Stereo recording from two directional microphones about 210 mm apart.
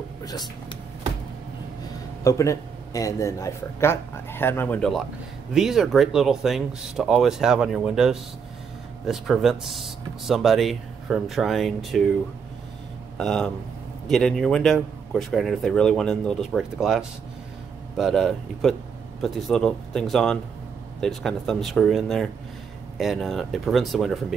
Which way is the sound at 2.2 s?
15° left (ahead or behind).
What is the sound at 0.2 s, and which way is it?
Speech, 20° left (ahead or behind).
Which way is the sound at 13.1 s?
5° left (ahead or behind).